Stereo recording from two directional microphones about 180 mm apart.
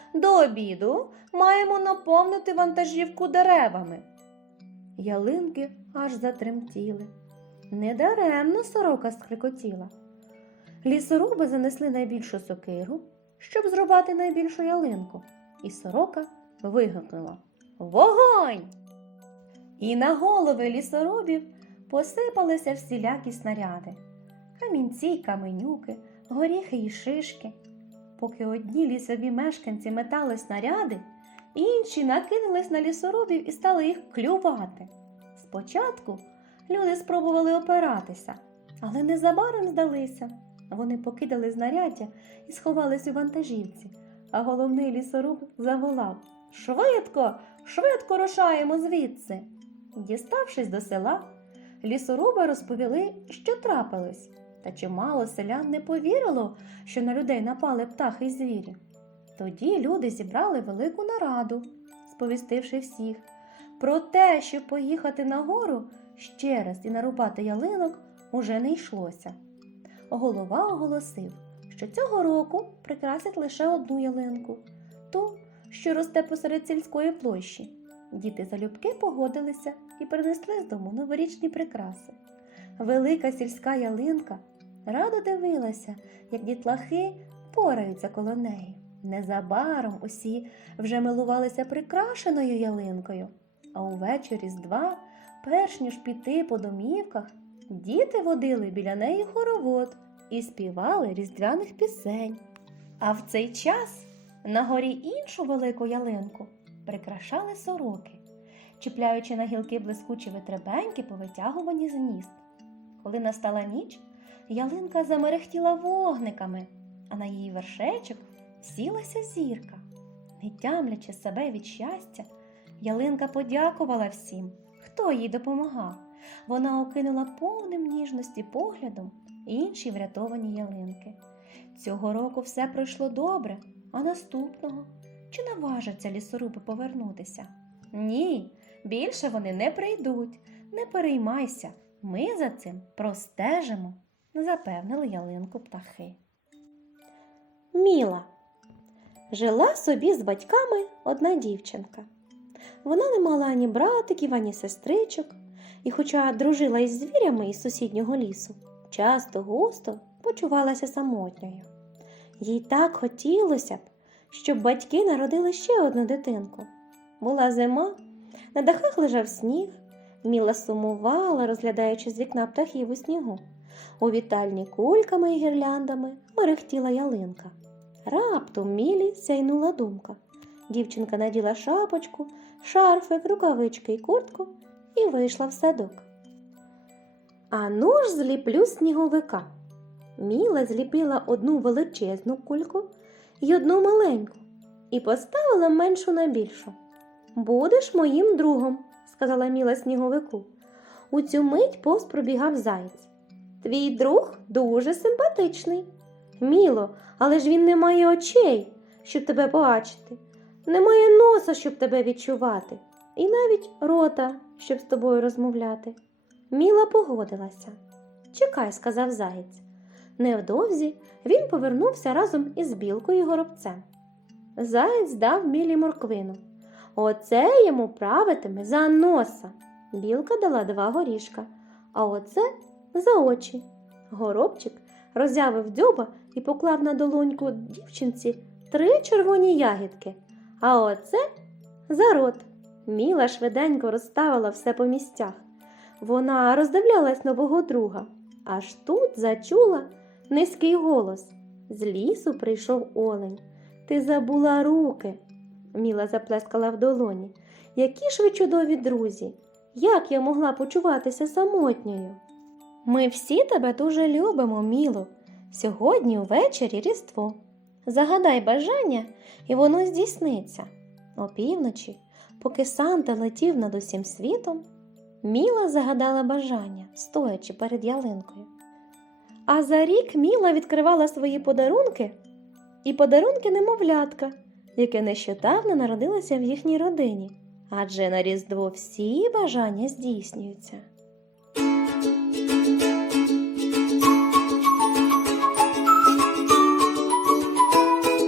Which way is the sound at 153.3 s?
35° right (ahead or behind).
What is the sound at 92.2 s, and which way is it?
Speech, 45° right (ahead or behind).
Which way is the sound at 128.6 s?
40° right (ahead or behind).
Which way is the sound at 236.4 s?
30° right (ahead or behind).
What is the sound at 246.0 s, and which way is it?
A woman's voice, 30° right (ahead or behind).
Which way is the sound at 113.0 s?
40° right (ahead or behind).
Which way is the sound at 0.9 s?
60° right (ahead or behind).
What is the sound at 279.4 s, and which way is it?
A woman's voice, 25° right (ahead or behind).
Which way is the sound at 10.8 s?
60° right (ahead or behind).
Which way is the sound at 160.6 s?
35° right (ahead or behind).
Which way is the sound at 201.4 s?
20° right (ahead or behind).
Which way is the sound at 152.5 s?
35° right (ahead or behind).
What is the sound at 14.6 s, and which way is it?
A woman's voice, 45° right (ahead or behind).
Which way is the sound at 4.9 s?
50° right (ahead or behind).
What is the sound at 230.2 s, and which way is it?
Speech, 30° right (ahead or behind).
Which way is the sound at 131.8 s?
40° right (ahead or behind).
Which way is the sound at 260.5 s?
Centre (ahead or behind).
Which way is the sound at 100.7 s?
45° right (ahead or behind).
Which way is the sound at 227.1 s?
15° right (ahead or behind).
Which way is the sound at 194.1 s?
30° right (ahead or behind).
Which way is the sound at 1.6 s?
40° right (ahead or behind).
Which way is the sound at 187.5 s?
25° right (ahead or behind).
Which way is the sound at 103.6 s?
50° right (ahead or behind).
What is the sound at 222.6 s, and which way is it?
A woman's voice, 35° right (ahead or behind).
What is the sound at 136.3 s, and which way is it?
A woman's voice, 40° right (ahead or behind).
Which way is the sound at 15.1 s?
60° right (ahead or behind).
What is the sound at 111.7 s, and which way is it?
Speech, centre (ahead or behind).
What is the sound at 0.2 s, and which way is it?
A woman's voice, 45° right (ahead or behind).